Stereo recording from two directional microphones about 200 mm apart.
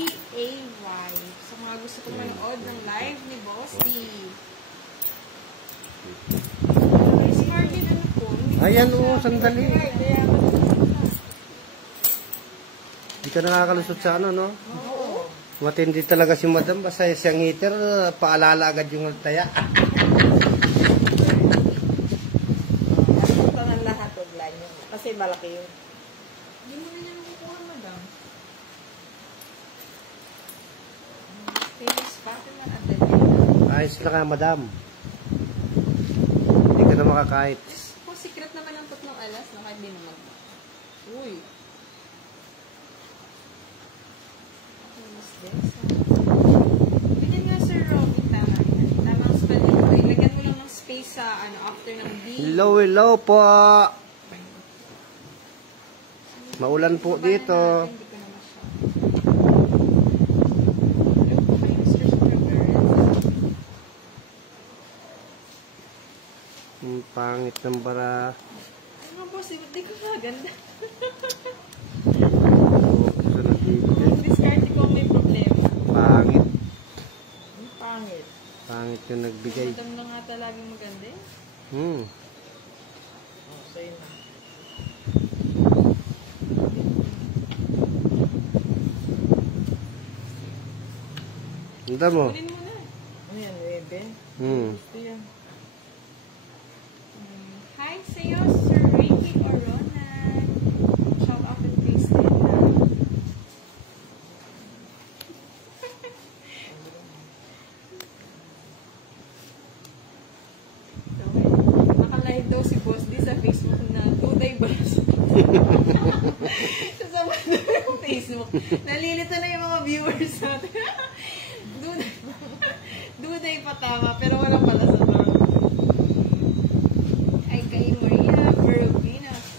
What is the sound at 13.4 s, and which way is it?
Speech, 55° right (ahead or behind).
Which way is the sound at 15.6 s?
50° right (ahead or behind).